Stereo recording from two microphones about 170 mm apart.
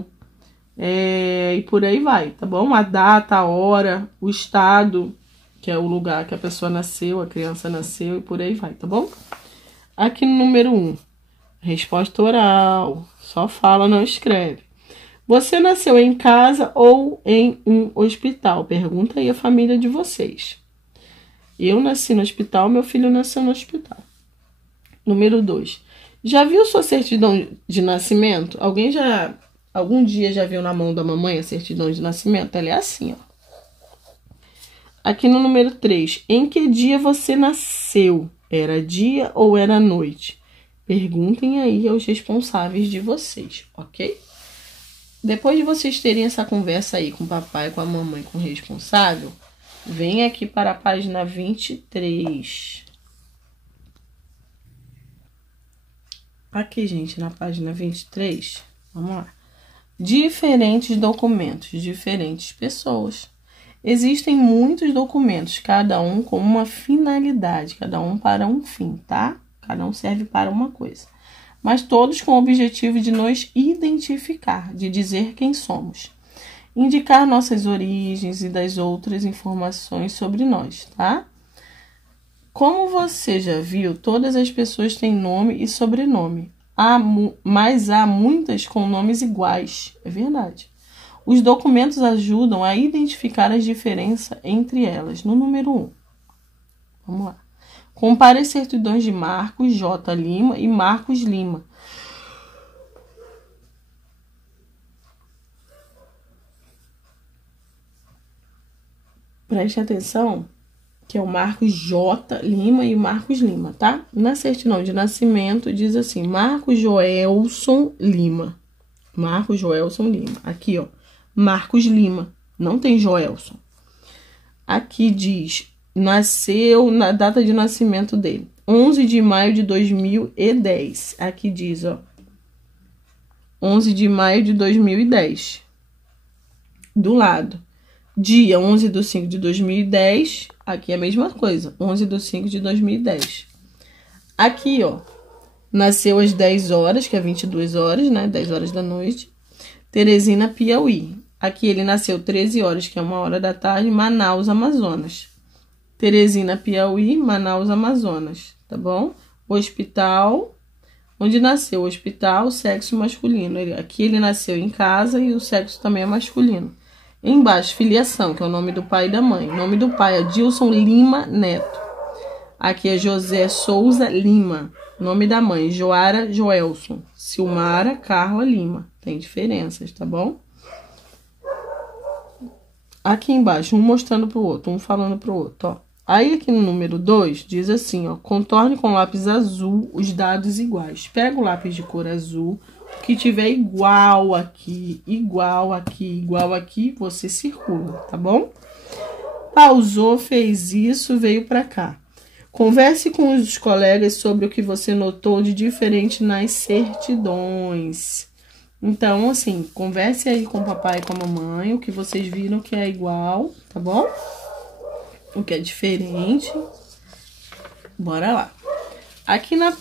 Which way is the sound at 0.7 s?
25° right (ahead or behind).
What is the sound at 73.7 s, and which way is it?
Speech, 50° right (ahead or behind).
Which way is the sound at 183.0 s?
45° right (ahead or behind).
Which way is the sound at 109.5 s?
50° right (ahead or behind).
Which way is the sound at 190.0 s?
50° right (ahead or behind).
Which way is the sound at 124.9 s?
40° right (ahead or behind).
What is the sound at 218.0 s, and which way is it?
Speech, 60° right (ahead or behind).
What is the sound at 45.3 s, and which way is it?
Speech, 50° right (ahead or behind).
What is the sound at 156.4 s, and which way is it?
Speech, 35° right (ahead or behind).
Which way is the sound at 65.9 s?
55° right (ahead or behind).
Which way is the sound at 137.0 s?
40° right (ahead or behind).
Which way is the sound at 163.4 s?
35° right (ahead or behind).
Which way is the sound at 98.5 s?
40° right (ahead or behind).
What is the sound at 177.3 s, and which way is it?
Speech, 30° right (ahead or behind).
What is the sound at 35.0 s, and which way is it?
Speech, 35° right (ahead or behind).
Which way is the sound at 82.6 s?
55° right (ahead or behind).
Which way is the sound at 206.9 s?
50° right (ahead or behind).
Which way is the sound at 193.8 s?
50° right (ahead or behind).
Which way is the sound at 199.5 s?
60° right (ahead or behind).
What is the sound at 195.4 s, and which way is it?
Speech, 45° right (ahead or behind).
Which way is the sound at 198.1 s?
50° right (ahead or behind).